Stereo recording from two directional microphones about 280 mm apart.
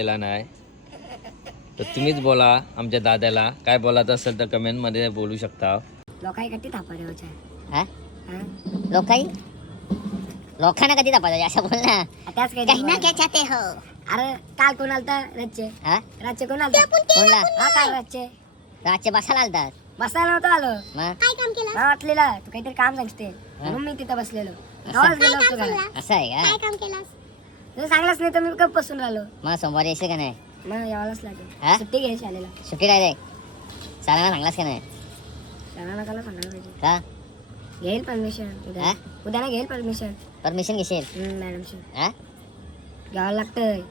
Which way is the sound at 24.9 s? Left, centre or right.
Centre.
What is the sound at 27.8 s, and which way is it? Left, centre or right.
A woman's voice, centre.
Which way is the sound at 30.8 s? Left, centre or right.
Centre.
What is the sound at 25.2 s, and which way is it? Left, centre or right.
Speech, centre.